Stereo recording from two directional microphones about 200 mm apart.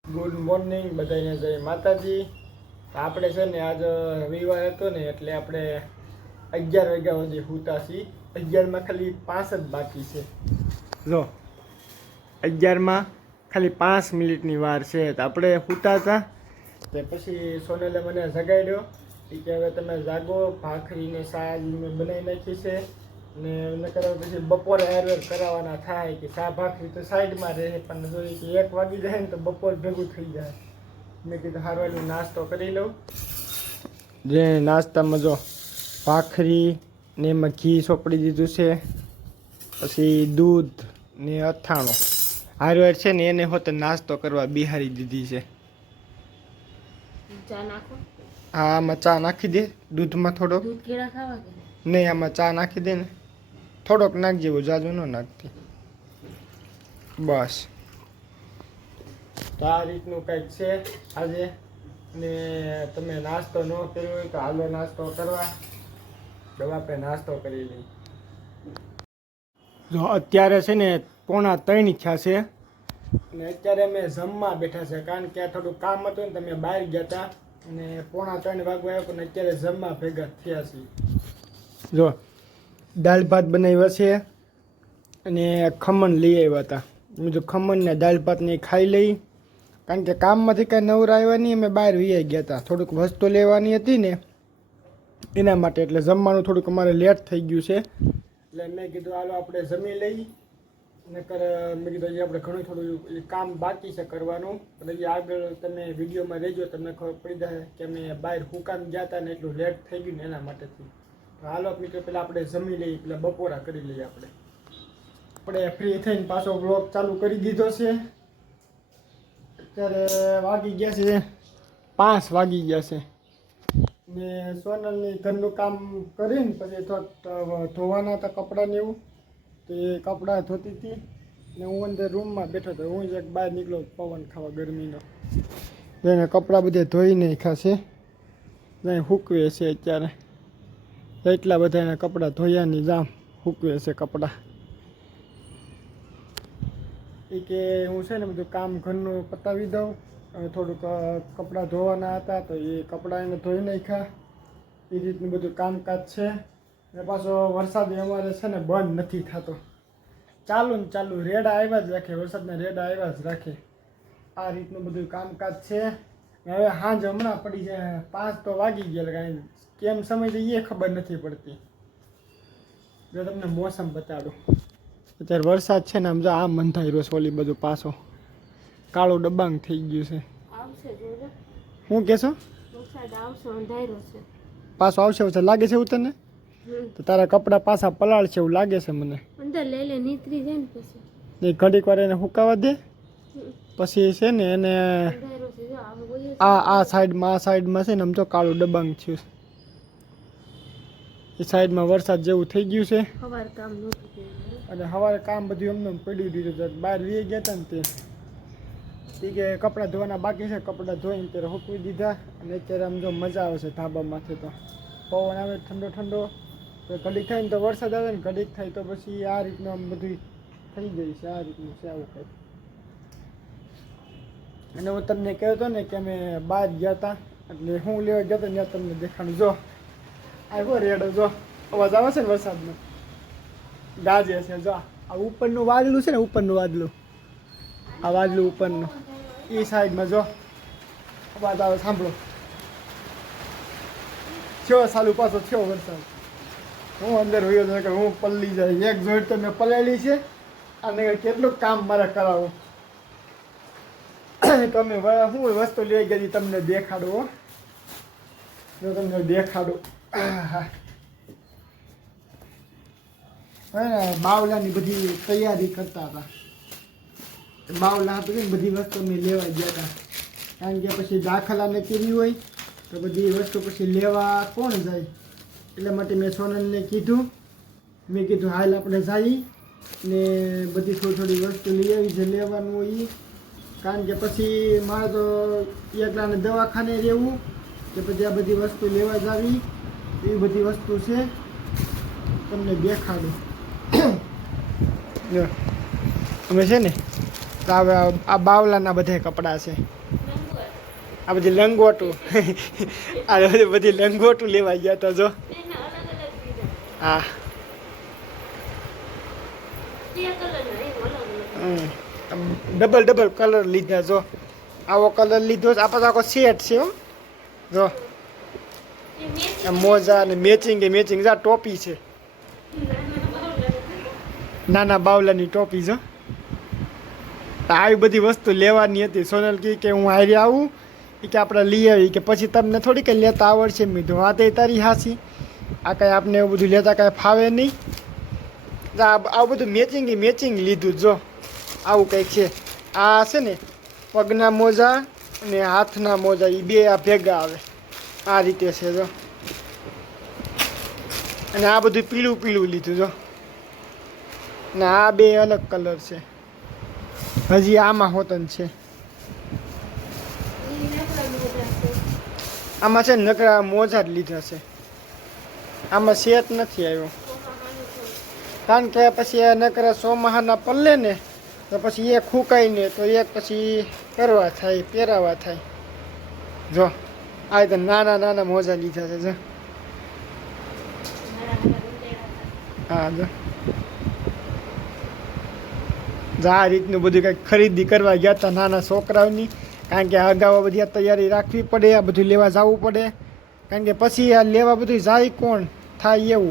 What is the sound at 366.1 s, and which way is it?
Speech, 5° right (ahead or behind).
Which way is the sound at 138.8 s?
10° left (ahead or behind).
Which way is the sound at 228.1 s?
5° left (ahead or behind).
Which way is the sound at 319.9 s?
5° right (ahead or behind).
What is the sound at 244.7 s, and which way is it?
A man's voice, centre (ahead or behind).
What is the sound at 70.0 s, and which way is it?
Speech, 5° right (ahead or behind).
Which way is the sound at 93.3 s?
Centre (ahead or behind).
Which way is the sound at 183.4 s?
10° left (ahead or behind).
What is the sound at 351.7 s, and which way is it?
Speech, 5° right (ahead or behind).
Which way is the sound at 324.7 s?
5° right (ahead or behind).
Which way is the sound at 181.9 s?
Centre (ahead or behind).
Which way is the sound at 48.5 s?
5° right (ahead or behind).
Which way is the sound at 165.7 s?
5° left (ahead or behind).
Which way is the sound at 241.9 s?
Centre (ahead or behind).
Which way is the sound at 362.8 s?
10° right (ahead or behind).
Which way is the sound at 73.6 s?
Centre (ahead or behind).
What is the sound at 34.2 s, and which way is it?
Speech, 5° right (ahead or behind).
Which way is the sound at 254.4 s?
15° left (ahead or behind).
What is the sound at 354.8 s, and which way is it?
Speech, 5° right (ahead or behind).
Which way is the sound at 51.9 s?
5° right (ahead or behind).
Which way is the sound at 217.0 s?
5° left (ahead or behind).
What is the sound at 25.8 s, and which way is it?
Speech, 5° left (ahead or behind).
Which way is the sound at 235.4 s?
15° left (ahead or behind).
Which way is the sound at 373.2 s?
Centre (ahead or behind).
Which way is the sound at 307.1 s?
10° right (ahead or behind).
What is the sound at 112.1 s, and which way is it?
Speech, centre (ahead or behind).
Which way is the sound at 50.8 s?
10° left (ahead or behind).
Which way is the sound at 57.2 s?
5° right (ahead or behind).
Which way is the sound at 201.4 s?
Centre (ahead or behind).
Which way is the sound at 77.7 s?
10° left (ahead or behind).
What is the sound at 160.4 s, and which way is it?
Speech, 5° left (ahead or behind).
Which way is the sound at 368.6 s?
5° right (ahead or behind).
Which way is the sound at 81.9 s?
Centre (ahead or behind).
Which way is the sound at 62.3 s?
Centre (ahead or behind).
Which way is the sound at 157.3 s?
5° left (ahead or behind).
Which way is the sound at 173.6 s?
5° right (ahead or behind).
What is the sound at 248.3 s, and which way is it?
A man's voice, 5° left (ahead or behind).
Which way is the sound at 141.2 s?
Centre (ahead or behind).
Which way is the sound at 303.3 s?
5° right (ahead or behind).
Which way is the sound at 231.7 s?
5° right (ahead or behind).